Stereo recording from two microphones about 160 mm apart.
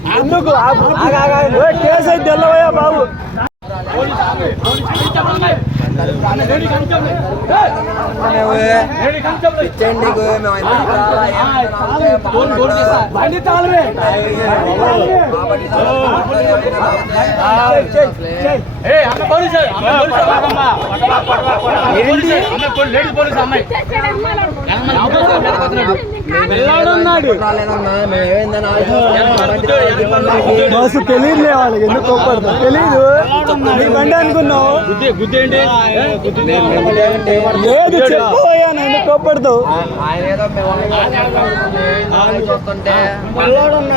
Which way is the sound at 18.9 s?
15° right (ahead or behind).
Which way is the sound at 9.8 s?
15° left (ahead or behind).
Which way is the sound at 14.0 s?
15° left (ahead or behind).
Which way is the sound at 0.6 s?
10° right (ahead or behind).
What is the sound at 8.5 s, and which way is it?
Speech, centre (ahead or behind).